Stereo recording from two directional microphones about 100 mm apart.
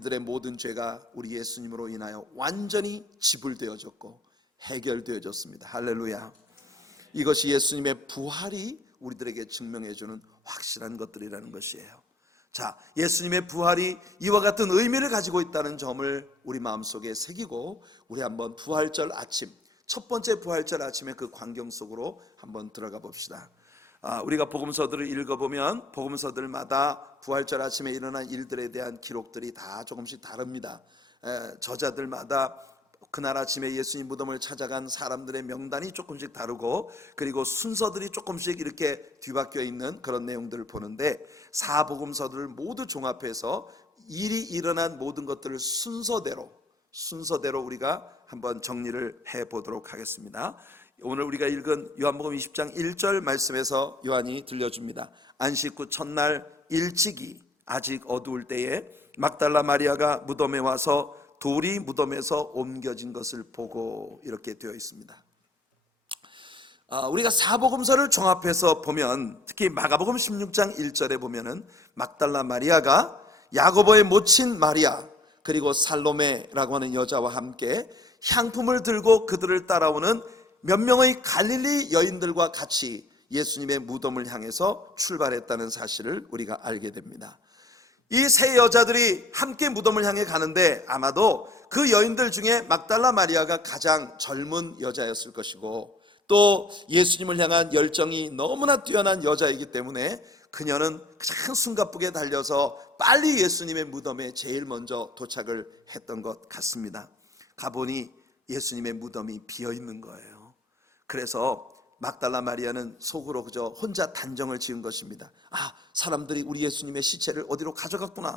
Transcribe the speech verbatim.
들의 모든 죄가 우리 예수님으로 인하여 완전히 지불되어졌고 해결되어졌습니다. 할렐루야. 이것이 예수님의 부활이 우리들에게 증명해주는 확실한 것들이라는 것이에요. 자, 예수님의 부활이 이와 같은 의미를 가지고 있다는 점을 우리 마음속에 새기고 우리 한번 부활절 아침, 첫 번째 부활절 아침의 그 광경 속으로 한번 들어가 봅시다. 아, 우리가 복음서들을 읽어보면 복음서들마다 부활절 아침에 일어난 일들에 대한 기록들이 다 조금씩 다릅니다. 에, 저자들마다 그날 아침에 예수님 무덤을 찾아간 사람들의 명단이 조금씩 다르고, 그리고 순서들이 조금씩 이렇게 뒤바뀌어 있는 그런 내용들을 보는데, 사복음서들을 모두 종합해서 일이 일어난 모든 것들을 순서대로 순서대로 우리가 한번 정리를 해보도록 하겠습니다. 오늘 우리가 읽은 요한복음 이십 장 일 절 말씀에서 요한이 들려줍니다. 안식 후 첫날 일찍이 아직 어두울 때에 막달라 마리아가 무덤에 와서 돌이 무덤에서 옮겨진 것을 보고, 이렇게 되어 있습니다. 아, 우리가 사복음서를 종합해서 보면 특히 마가복음 십육 장 일 절에 보면은 막달라 마리아가 야고보의 모친 마리아 그리고 살로메라고 하는 여자와 함께 향품을 들고 그들을 따라오는 몇 명의 갈릴리 여인들과 같이 예수님의 무덤을 향해서 출발했다는 사실을 우리가 알게 됩니다. 이 세 여자들이 함께 무덤을 향해 가는데 아마도 그 여인들 중에 막달라 마리아가 가장 젊은 여자였을 것이고, 또 예수님을 향한 열정이 너무나 뛰어난 여자이기 때문에 그녀는 가장 숨가쁘게 달려서 빨리 예수님의 무덤에 제일 먼저 도착을 했던 것 같습니다. 가보니 예수님의 무덤이 비어 있는 거예요. 그래서 막달라 마리아는 속으로 그저 혼자 단정을 지은 것입니다. 아, 사람들이 우리 예수님의 시체를 어디로 가져갔구나.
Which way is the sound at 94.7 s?
45° right (ahead or behind).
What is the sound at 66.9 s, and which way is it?
A man's voice, 55° right (ahead or behind).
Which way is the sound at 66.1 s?
55° right (ahead or behind).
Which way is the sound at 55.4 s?
30° right (ahead or behind).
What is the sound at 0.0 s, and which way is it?
A man's voice, 45° right (ahead or behind).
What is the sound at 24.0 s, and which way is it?
A man's voice, 25° right (ahead or behind).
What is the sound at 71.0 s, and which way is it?
A man's voice, 30° right (ahead or behind).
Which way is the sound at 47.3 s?
35° right (ahead or behind).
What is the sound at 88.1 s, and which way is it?
A man's voice, 30° right (ahead or behind).